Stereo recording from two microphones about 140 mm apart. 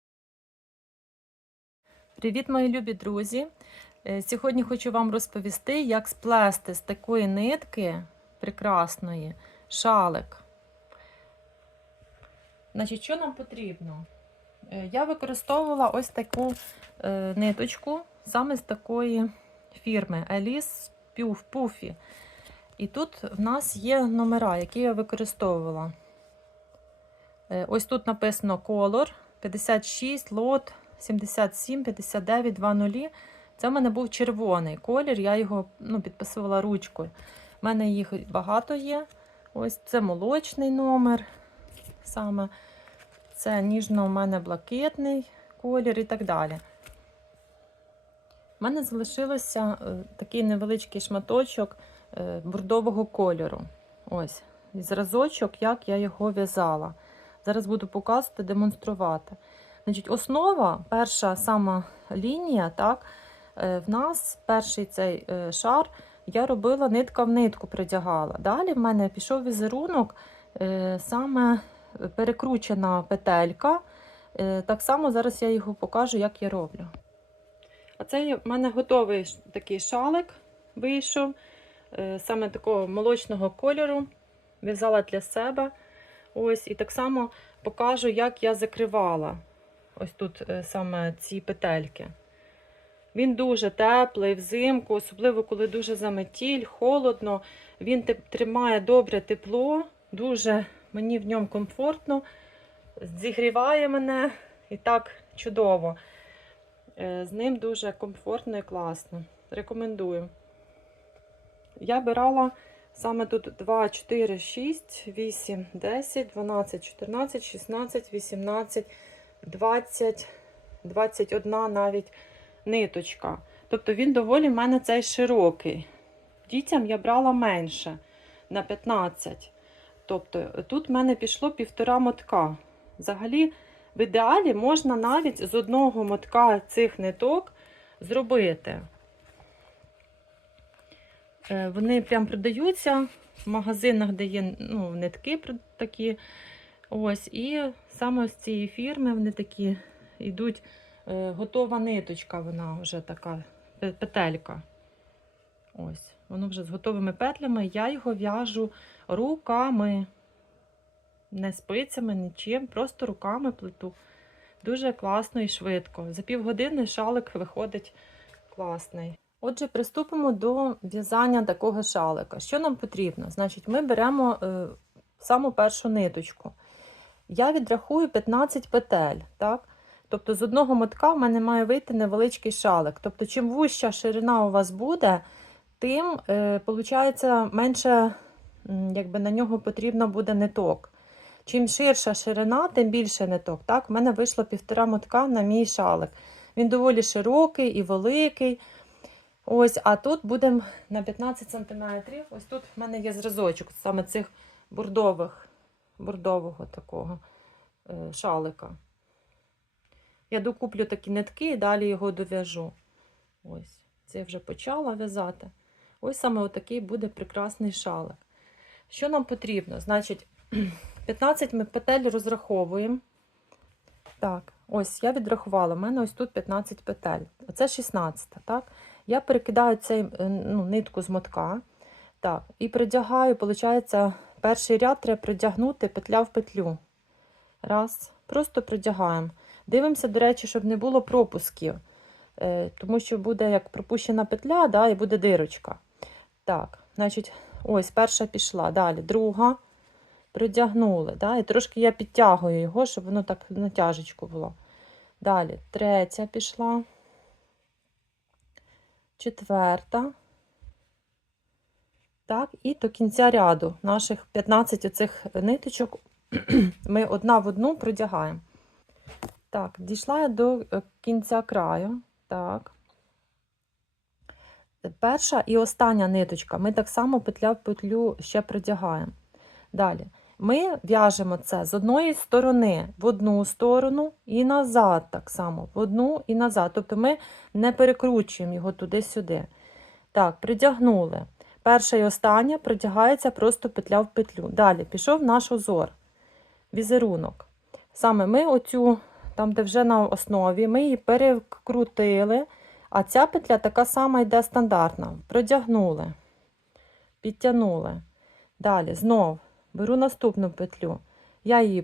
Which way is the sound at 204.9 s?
20° right (ahead or behind).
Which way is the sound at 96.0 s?
10° right (ahead or behind).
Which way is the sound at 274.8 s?
20° right (ahead or behind).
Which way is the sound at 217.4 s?
30° right (ahead or behind).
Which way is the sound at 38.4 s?
20° right (ahead or behind).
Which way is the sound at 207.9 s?
55° right (ahead or behind).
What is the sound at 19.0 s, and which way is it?
Speech, 35° right (ahead or behind).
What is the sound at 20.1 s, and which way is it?
Speech, 10° right (ahead or behind).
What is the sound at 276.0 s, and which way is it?
Speech, 45° right (ahead or behind).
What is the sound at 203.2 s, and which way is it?
A woman's voice, 30° right (ahead or behind).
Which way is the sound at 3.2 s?
25° right (ahead or behind).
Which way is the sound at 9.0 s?
25° right (ahead or behind).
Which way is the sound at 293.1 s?
40° right (ahead or behind).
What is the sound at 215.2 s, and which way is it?
Speech, 55° right (ahead or behind).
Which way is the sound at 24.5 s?
40° right (ahead or behind).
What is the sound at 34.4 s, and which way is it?
Speech, 35° right (ahead or behind).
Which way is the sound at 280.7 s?
20° right (ahead or behind).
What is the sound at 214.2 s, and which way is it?
Speech, 55° right (ahead or behind).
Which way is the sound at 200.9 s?
45° right (ahead or behind).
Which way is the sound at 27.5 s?
35° right (ahead or behind).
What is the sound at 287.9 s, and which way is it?
A woman's voice, 15° right (ahead or behind).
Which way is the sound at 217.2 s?
45° right (ahead or behind).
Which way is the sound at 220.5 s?
55° right (ahead or behind).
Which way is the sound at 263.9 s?
50° right (ahead or behind).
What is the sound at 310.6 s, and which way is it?
Speech, 45° right (ahead or behind).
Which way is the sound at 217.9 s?
45° right (ahead or behind).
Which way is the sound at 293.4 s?
15° right (ahead or behind).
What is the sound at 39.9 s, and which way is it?
Speech, 30° right (ahead or behind).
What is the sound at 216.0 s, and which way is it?
A woman's voice, 30° right (ahead or behind).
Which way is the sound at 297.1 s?
15° right (ahead or behind).